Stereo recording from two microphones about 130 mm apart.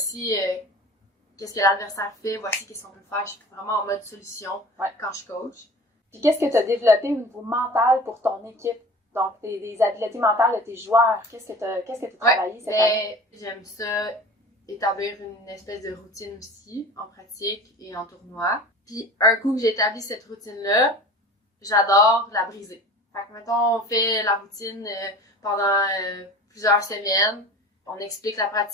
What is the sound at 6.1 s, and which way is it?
A woman's voice, 20° right (ahead or behind).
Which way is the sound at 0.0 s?
25° left (ahead or behind).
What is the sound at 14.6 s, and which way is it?
Speech, 25° left (ahead or behind).